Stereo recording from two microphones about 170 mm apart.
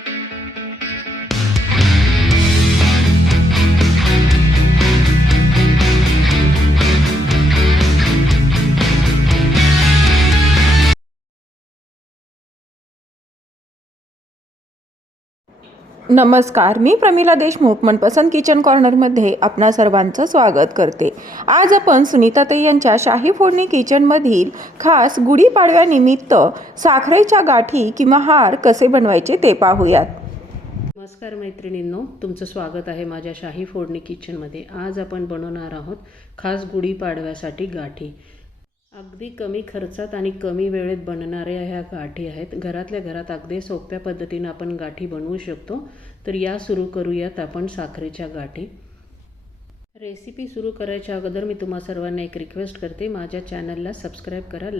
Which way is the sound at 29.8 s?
40° right (ahead or behind).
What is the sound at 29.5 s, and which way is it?
A woman's voice, 15° right (ahead or behind).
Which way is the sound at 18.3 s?
45° right (ahead or behind).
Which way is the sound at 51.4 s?
10° left (ahead or behind).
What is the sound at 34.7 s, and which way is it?
A woman's voice, 5° left (ahead or behind).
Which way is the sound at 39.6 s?
10° left (ahead or behind).